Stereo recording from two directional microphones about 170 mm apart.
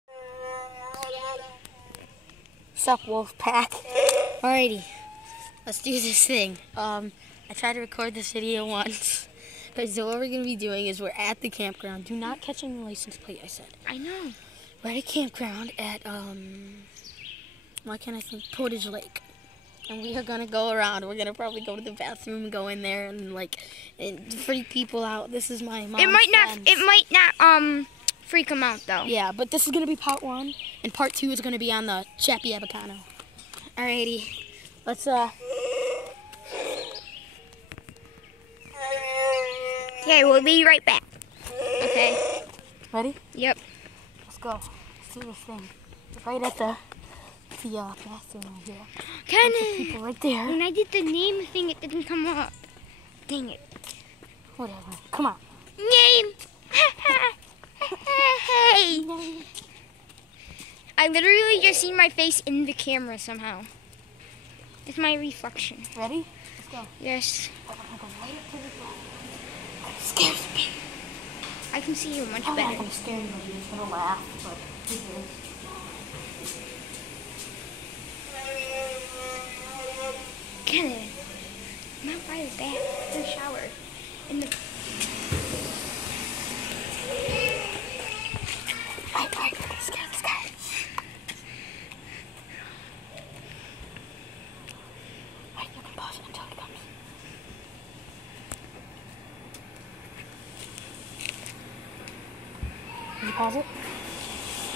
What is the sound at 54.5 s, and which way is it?
Speech, 15° right (ahead or behind).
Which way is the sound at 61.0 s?
15° left (ahead or behind).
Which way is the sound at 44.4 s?
10° right (ahead or behind).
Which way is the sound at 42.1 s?
20° right (ahead or behind).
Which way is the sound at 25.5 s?
20° right (ahead or behind).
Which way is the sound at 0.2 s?
30° right (ahead or behind).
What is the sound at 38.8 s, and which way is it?
Cat, 30° right (ahead or behind).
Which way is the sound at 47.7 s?
10° right (ahead or behind).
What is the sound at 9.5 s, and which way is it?
Speech, 20° right (ahead or behind).